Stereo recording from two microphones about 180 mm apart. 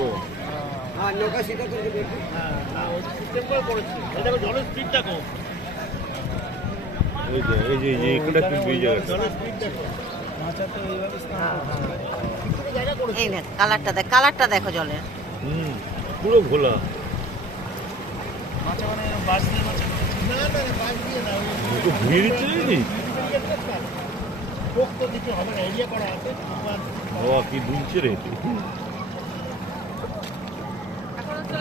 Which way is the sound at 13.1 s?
5° left (ahead or behind).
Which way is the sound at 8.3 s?
45° right (ahead or behind).